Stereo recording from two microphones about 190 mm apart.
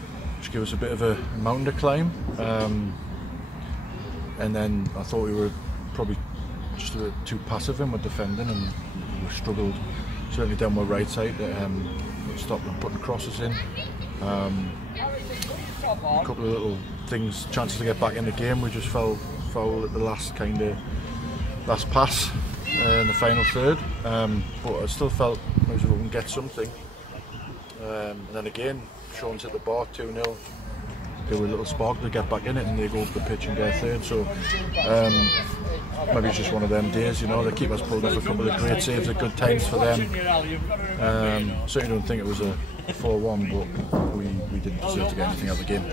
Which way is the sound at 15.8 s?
50° left (ahead or behind).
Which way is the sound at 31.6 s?
Centre (ahead or behind).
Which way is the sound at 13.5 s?
50° left (ahead or behind).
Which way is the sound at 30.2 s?
20° right (ahead or behind).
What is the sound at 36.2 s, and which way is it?
Speech, centre (ahead or behind).